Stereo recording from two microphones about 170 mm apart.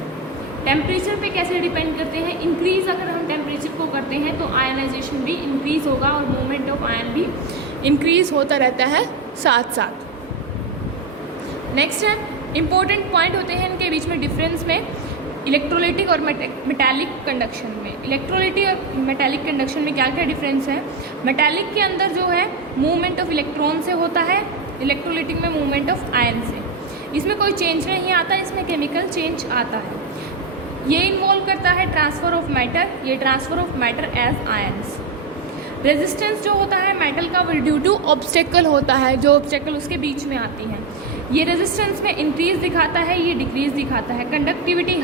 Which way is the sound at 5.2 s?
55° right (ahead or behind).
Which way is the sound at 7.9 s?
90° right.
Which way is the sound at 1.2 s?
60° right (ahead or behind).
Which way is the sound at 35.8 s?
65° right (ahead or behind).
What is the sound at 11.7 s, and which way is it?
A woman's voice, 90° right.